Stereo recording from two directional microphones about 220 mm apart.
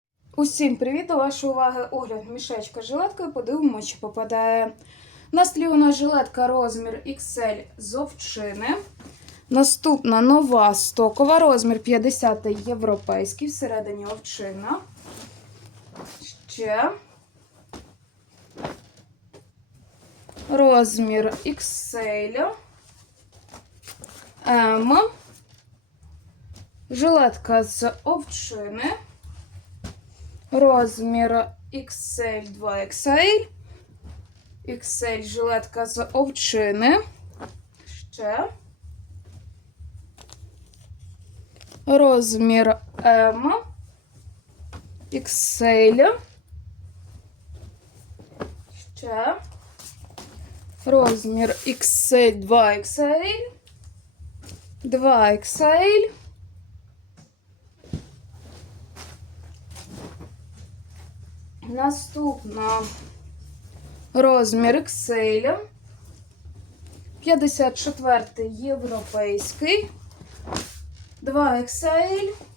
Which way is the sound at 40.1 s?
25° left (ahead or behind).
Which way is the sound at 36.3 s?
40° left (ahead or behind).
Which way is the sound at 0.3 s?
30° left (ahead or behind).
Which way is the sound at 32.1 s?
40° left (ahead or behind).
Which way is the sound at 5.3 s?
40° left (ahead or behind).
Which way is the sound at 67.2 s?
50° left (ahead or behind).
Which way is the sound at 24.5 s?
45° left (ahead or behind).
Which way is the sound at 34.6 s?
50° left (ahead or behind).